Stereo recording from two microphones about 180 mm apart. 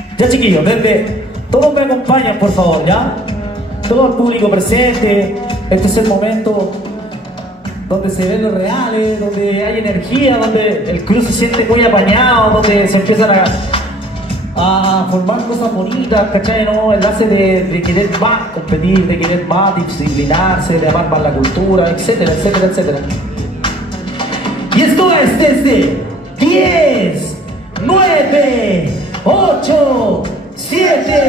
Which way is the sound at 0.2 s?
30° left (ahead or behind).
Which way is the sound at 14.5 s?
30° left (ahead or behind).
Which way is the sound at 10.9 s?
30° left (ahead or behind).